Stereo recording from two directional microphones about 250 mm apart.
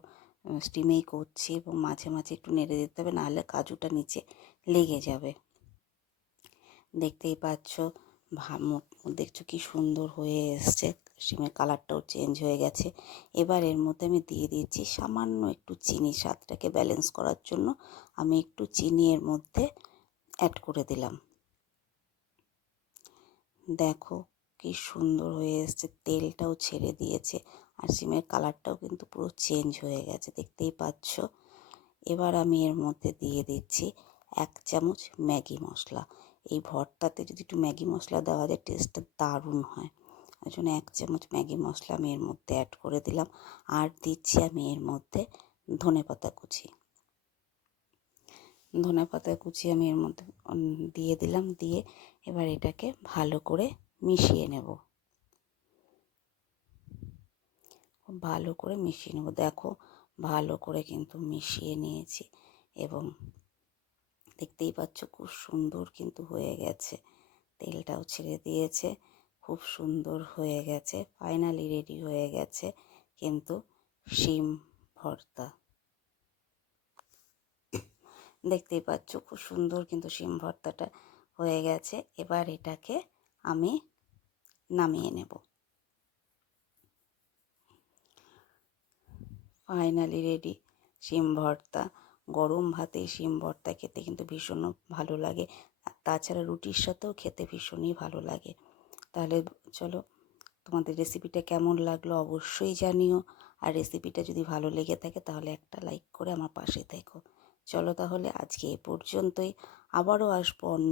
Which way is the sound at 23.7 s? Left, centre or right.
Left.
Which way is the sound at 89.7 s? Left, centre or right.
Left.